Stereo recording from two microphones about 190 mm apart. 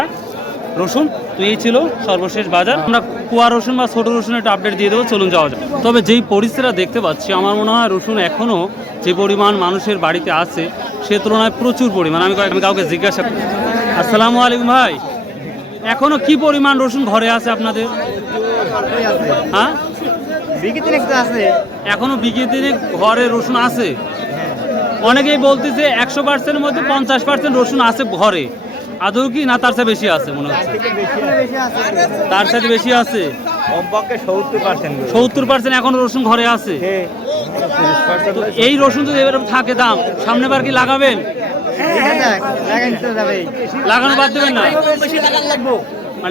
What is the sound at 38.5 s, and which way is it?
A man's voice, 5° left (ahead or behind).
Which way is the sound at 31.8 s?
60° left (ahead or behind).